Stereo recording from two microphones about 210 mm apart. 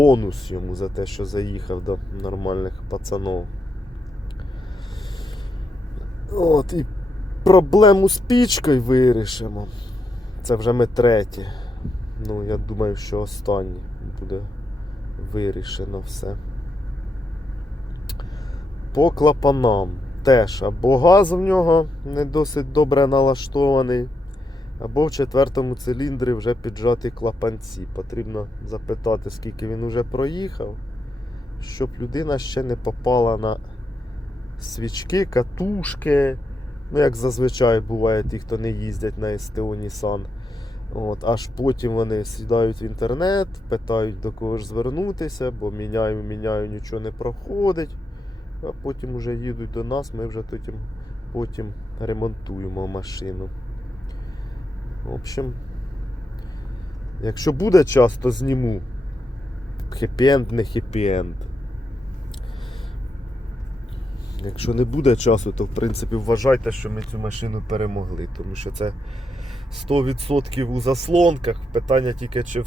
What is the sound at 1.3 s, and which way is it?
Speech, 20° left (ahead or behind).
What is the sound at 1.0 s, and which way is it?
Speech, centre (ahead or behind).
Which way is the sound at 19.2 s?
20° left (ahead or behind).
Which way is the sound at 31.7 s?
20° left (ahead or behind).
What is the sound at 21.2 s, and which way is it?
Speech, 5° left (ahead or behind).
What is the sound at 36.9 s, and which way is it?
Speech, 15° left (ahead or behind).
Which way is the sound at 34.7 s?
20° left (ahead or behind).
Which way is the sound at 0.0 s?
15° left (ahead or behind).